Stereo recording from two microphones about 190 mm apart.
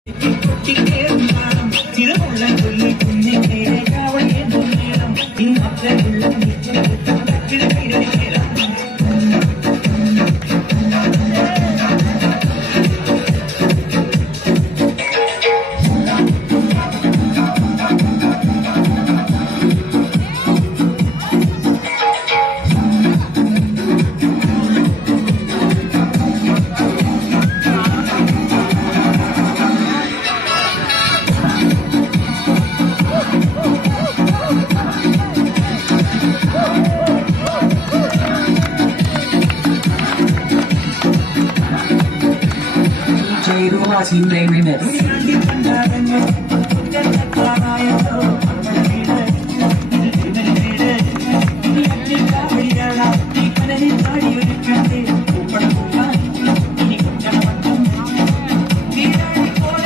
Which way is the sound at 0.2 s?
65° right (ahead or behind).